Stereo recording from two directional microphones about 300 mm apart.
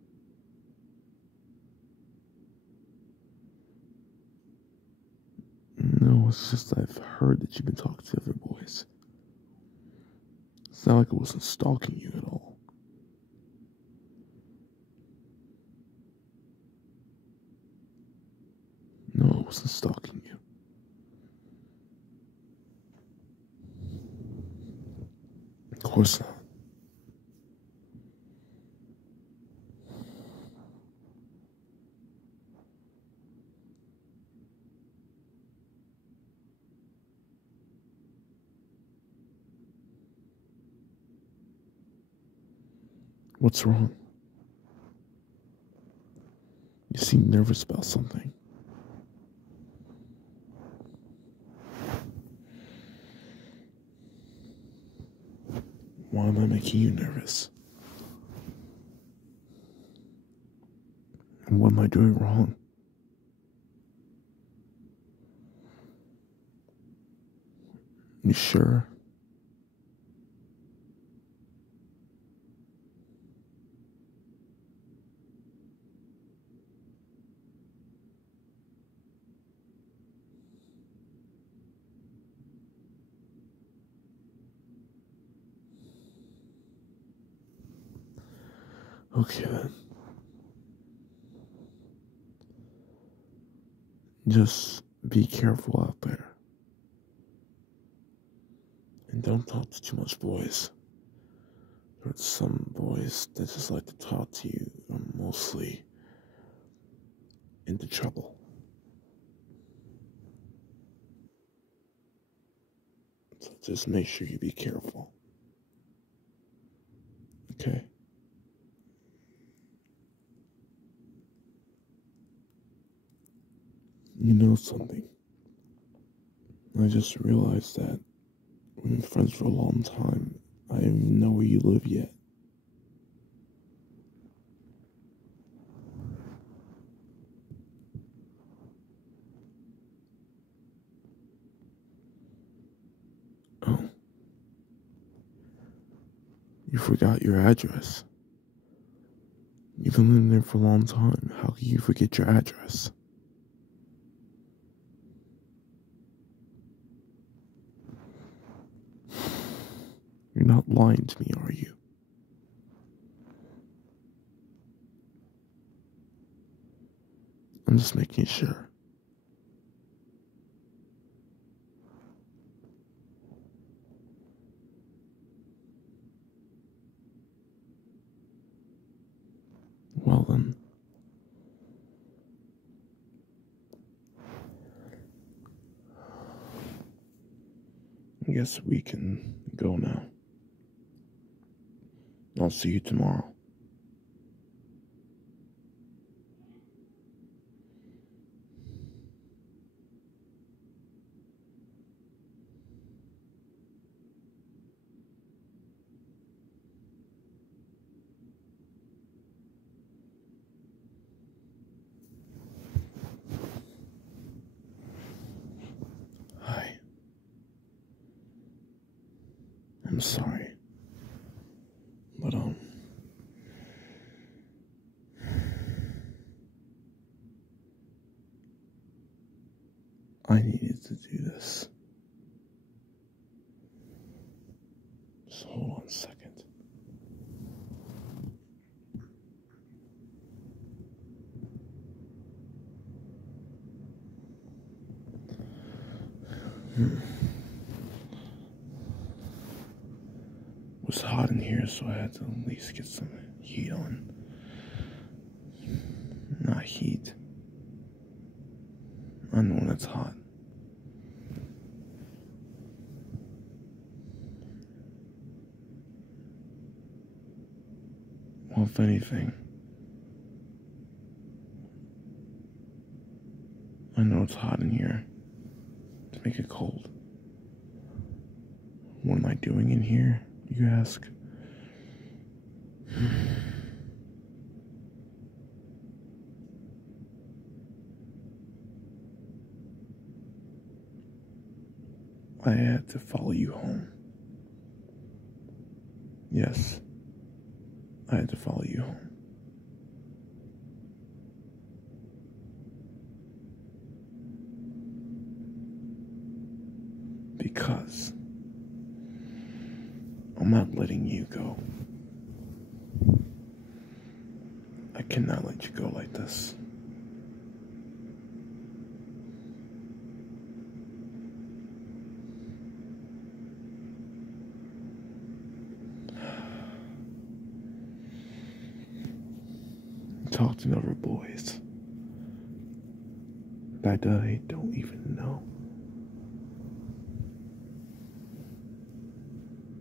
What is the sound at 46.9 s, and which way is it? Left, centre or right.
Speech, left.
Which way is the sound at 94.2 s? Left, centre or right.
Left.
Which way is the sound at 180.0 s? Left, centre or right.
Left.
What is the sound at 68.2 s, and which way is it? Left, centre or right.
Speech, left.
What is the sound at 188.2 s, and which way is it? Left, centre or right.
Speech, centre.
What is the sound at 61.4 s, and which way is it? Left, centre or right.
Speech, left.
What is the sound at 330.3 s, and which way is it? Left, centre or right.
Speech, centre.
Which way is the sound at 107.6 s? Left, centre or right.
Left.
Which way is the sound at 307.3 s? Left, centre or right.
Centre.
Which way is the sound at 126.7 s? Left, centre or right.
Left.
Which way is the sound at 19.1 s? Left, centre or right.
Centre.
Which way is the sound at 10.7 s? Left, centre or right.
Centre.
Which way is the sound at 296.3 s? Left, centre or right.
Centre.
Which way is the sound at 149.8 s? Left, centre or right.
Left.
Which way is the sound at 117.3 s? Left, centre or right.
Left.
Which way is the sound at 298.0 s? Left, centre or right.
Centre.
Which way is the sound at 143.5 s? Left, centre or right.
Left.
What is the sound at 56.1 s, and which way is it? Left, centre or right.
Speech, centre.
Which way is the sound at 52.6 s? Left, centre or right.
Left.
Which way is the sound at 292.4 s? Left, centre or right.
Centre.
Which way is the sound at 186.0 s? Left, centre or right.
Centre.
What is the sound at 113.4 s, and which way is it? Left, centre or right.
Speech, left.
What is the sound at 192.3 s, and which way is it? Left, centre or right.
Speech, centre.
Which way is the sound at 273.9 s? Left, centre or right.
Centre.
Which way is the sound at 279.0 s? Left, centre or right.
Centre.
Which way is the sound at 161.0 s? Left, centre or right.
Left.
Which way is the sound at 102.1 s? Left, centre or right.
Left.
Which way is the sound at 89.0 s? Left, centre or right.
Left.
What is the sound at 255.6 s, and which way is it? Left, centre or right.
Snort, centre.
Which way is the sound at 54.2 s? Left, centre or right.
Centre.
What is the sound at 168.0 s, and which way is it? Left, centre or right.
Speech, left.